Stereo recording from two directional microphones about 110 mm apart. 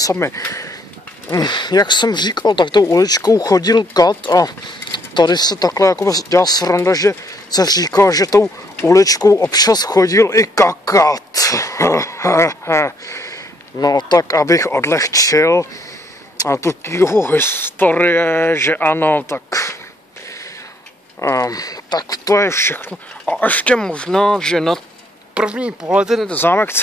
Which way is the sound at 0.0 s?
25° left (ahead or behind).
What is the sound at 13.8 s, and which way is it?
Speech, 40° left (ahead or behind).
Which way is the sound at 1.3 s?
40° left (ahead or behind).